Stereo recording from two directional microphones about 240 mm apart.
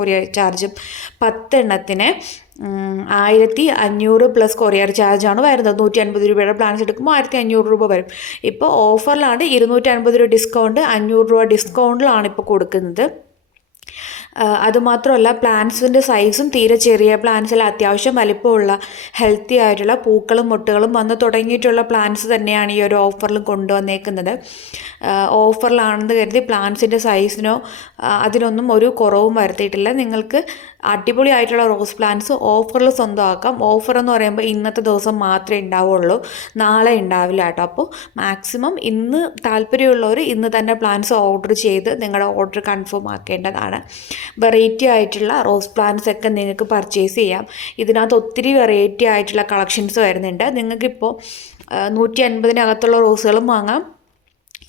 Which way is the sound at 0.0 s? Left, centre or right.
Left.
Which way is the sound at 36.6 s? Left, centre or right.
Left.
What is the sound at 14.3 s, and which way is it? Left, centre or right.
Speech, left.